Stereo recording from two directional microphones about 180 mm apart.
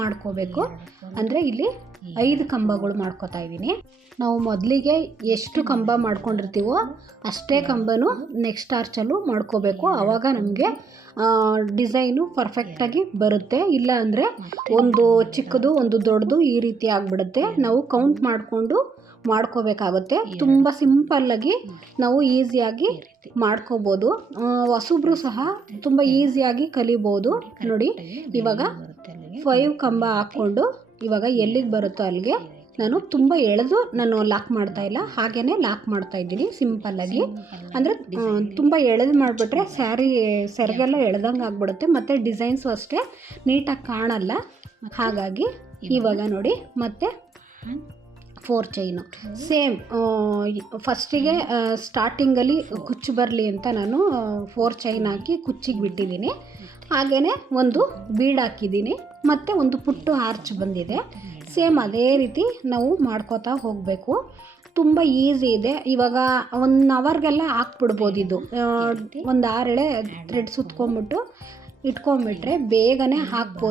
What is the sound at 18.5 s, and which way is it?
Speech, 15° right (ahead or behind).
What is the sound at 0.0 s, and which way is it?
Speech, 15° right (ahead or behind).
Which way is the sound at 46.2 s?
15° right (ahead or behind).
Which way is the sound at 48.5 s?
15° right (ahead or behind).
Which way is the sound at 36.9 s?
25° right (ahead or behind).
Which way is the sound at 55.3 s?
20° right (ahead or behind).